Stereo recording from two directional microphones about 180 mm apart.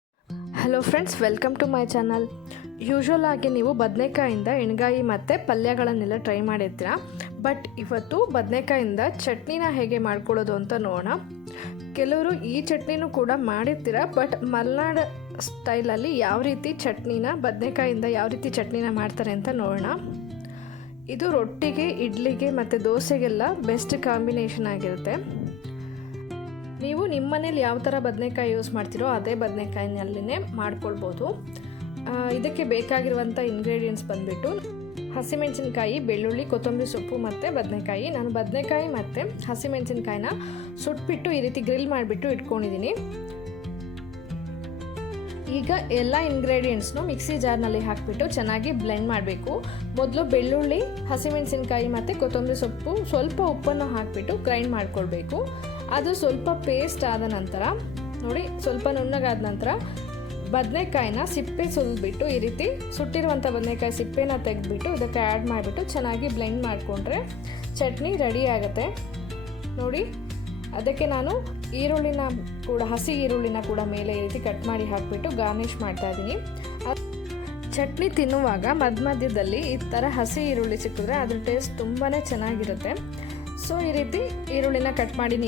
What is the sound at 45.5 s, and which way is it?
A woman's voice, 35° left (ahead or behind).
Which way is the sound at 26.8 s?
35° left (ahead or behind).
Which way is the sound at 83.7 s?
35° left (ahead or behind).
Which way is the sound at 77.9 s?
45° left (ahead or behind).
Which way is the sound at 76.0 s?
30° left (ahead or behind).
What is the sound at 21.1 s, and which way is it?
A woman's voice, 40° left (ahead or behind).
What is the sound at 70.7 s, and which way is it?
Speech, 30° left (ahead or behind).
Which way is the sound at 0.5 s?
50° left (ahead or behind).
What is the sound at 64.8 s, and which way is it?
Speech, 25° left (ahead or behind).